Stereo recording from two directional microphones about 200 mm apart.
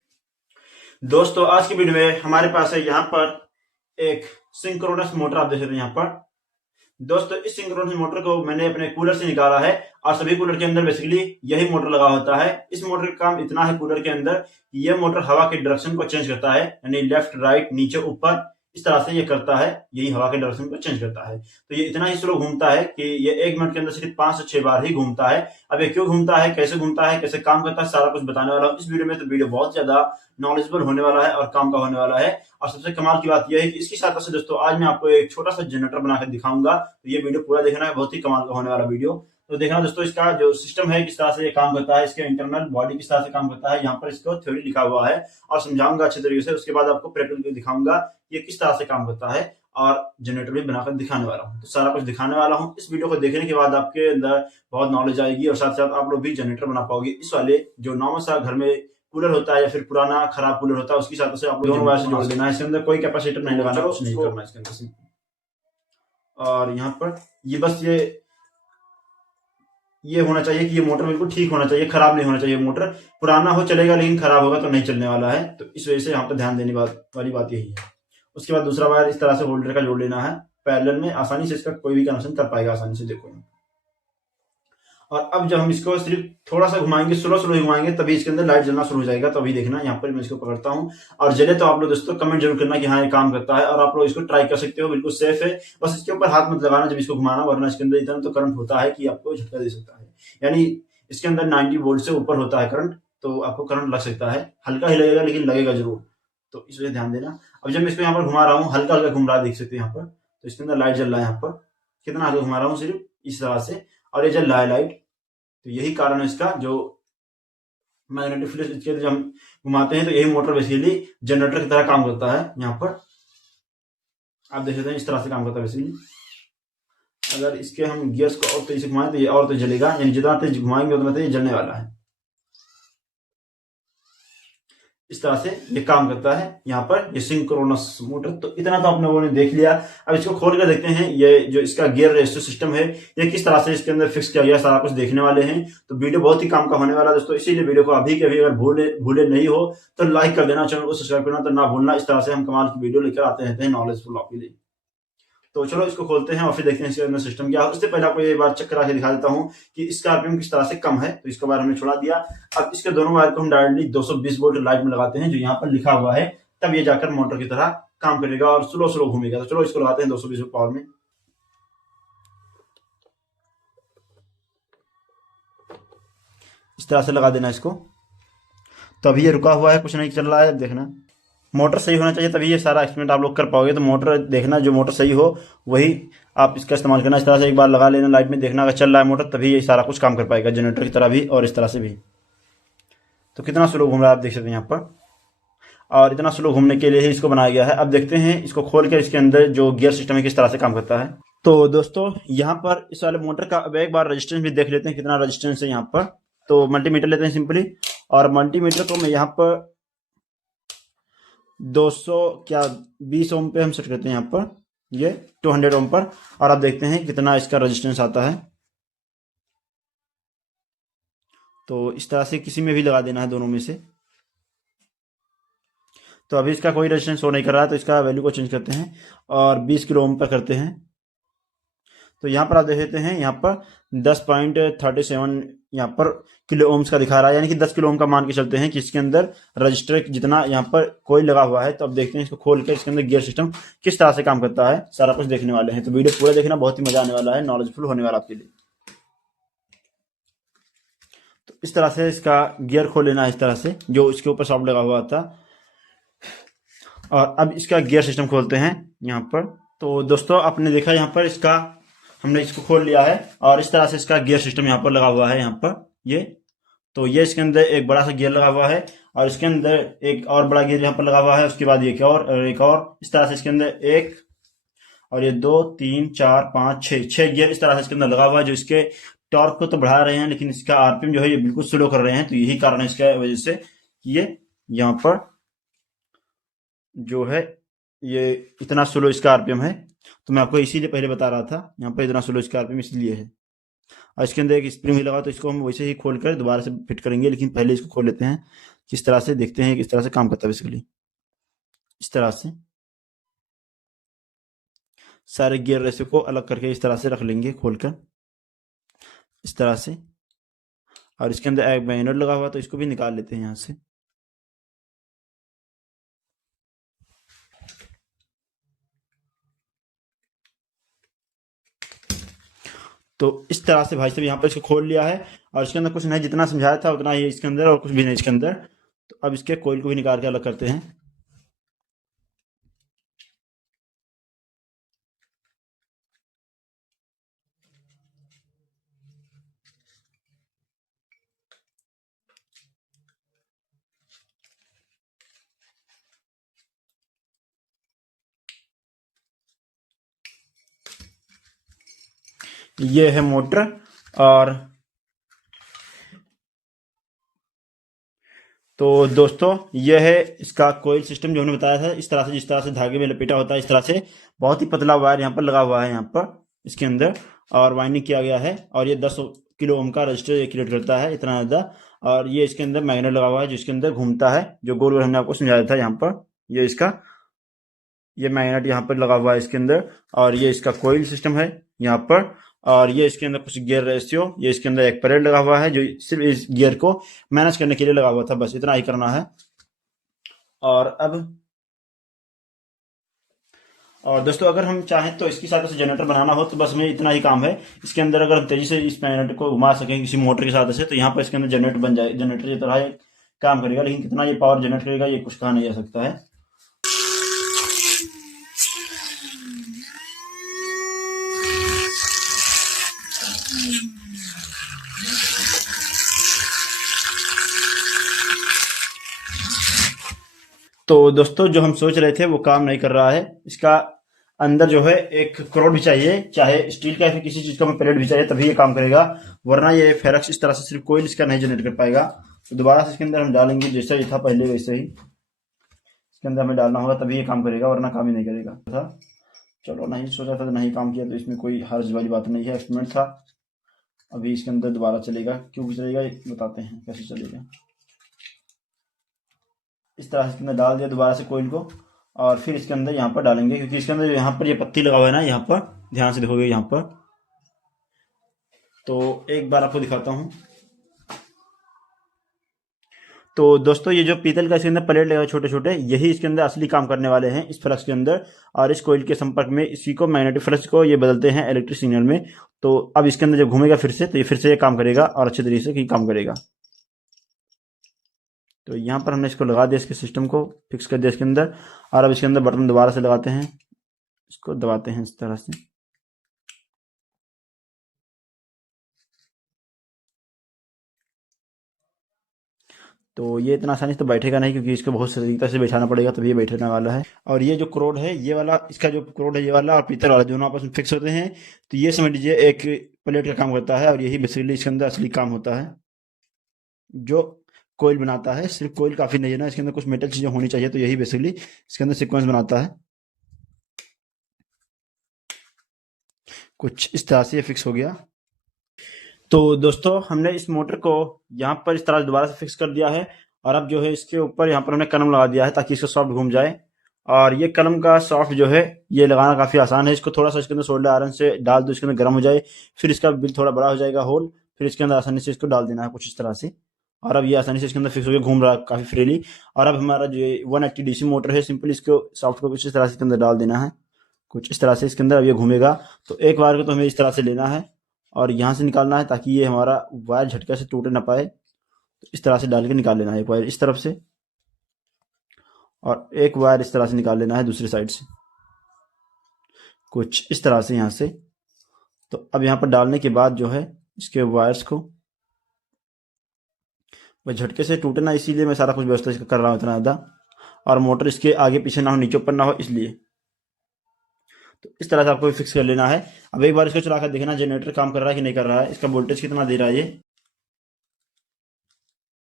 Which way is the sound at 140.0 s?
Centre (ahead or behind).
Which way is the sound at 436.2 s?
15° left (ahead or behind).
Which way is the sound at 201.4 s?
15° right (ahead or behind).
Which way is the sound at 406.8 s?
Centre (ahead or behind).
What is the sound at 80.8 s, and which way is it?
Speech, centre (ahead or behind).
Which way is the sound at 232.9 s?
15° right (ahead or behind).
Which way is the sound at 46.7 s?
Centre (ahead or behind).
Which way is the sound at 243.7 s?
10° right (ahead or behind).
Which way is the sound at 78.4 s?
Centre (ahead or behind).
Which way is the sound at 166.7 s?
Centre (ahead or behind).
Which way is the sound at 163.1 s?
Centre (ahead or behind).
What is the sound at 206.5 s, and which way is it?
Speech, 10° right (ahead or behind).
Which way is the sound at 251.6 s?
15° right (ahead or behind).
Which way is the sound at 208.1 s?
25° right (ahead or behind).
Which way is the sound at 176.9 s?
25° right (ahead or behind).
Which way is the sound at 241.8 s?
30° right (ahead or behind).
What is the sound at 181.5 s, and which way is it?
Speech, 15° right (ahead or behind).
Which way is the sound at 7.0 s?
5° right (ahead or behind).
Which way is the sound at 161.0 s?
5° left (ahead or behind).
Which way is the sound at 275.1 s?
40° left (ahead or behind).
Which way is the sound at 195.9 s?
10° left (ahead or behind).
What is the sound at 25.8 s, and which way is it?
Speech, 5° right (ahead or behind).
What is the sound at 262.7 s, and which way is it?
Speech, 30° left (ahead or behind).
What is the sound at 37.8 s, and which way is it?
Speech, centre (ahead or behind).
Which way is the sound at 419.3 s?
Centre (ahead or behind).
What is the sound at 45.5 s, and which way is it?
Speech, centre (ahead or behind).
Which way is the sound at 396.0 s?
35° left (ahead or behind).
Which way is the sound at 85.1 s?
5° right (ahead or behind).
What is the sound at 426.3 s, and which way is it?
A man's voice, 30° left (ahead or behind).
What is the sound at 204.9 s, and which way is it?
Speech, 20° right (ahead or behind).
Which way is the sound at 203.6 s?
Centre (ahead or behind).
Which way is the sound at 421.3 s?
25° left (ahead or behind).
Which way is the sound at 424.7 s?
55° left (ahead or behind).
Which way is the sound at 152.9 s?
Centre (ahead or behind).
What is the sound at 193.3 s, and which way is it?
Speech, 5° right (ahead or behind).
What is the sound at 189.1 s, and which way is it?
Speech, 10° right (ahead or behind).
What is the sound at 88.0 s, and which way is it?
Speech, centre (ahead or behind).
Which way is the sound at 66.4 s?
Centre (ahead or behind).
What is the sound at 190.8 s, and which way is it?
Speech, 25° left (ahead or behind).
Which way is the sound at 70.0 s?
Centre (ahead or behind).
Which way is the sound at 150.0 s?
Centre (ahead or behind).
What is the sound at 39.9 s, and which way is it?
Speech, 5° right (ahead or behind).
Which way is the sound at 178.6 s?
35° left (ahead or behind).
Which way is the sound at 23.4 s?
5° right (ahead or behind).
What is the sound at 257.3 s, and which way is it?
Speech, 15° right (ahead or behind).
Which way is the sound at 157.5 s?
Centre (ahead or behind).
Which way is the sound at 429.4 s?
55° left (ahead or behind).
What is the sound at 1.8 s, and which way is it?
A man's voice, 5° right (ahead or behind).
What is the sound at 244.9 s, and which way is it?
Speech, 30° right (ahead or behind).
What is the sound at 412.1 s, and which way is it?
Dental drill, centre (ahead or behind).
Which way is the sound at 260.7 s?
35° left (ahead or behind).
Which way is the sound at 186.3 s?
5° left (ahead or behind).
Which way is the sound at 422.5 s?
Centre (ahead or behind).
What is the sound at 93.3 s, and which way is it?
Speech, centre (ahead or behind).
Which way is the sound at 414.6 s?
Centre (ahead or behind).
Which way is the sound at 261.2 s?
50° left (ahead or behind).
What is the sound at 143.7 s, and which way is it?
A man's voice, centre (ahead or behind).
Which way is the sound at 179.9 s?
Centre (ahead or behind).